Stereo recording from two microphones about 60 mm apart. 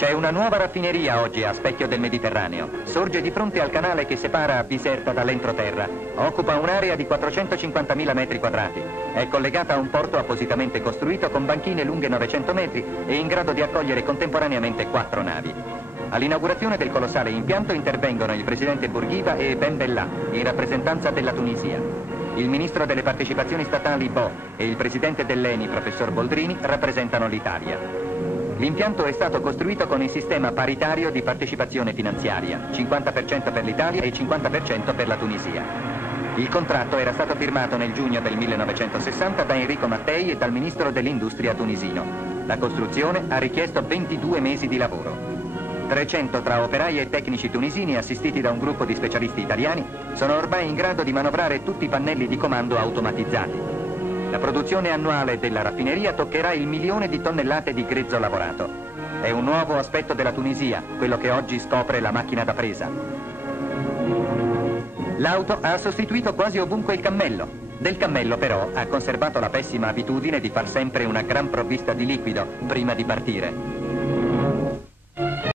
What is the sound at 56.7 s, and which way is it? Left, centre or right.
Speech, right.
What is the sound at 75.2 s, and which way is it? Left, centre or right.
Music, right.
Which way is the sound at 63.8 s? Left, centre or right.
Right.